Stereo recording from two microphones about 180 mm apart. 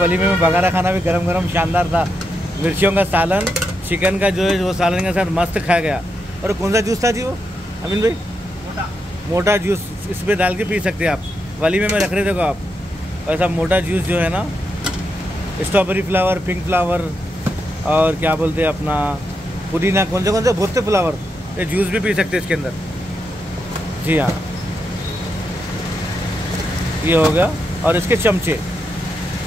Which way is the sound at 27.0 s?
10° right (ahead or behind).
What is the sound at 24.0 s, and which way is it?
Speech, 10° right (ahead or behind).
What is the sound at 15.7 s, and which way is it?
Speech, 10° right (ahead or behind).